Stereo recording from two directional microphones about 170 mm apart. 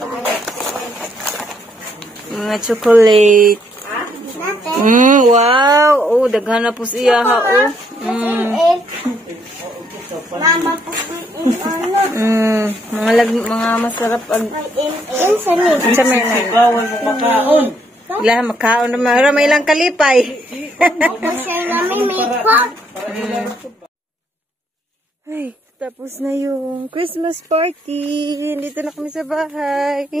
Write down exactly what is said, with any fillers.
Mga chocolate. Mm, wow. Oh, daghan na po siya ha. Oh. Mm. Mama po mm, mga lag mga masarap ag sa may bawal mo makaon. Ilang makaon na may ilang kalipay. Ay, tapos na yung Christmas party. Dito na kami sa bahay.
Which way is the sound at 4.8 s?
50° right (ahead or behind).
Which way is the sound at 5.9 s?
Centre (ahead or behind).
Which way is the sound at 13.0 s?
Centre (ahead or behind).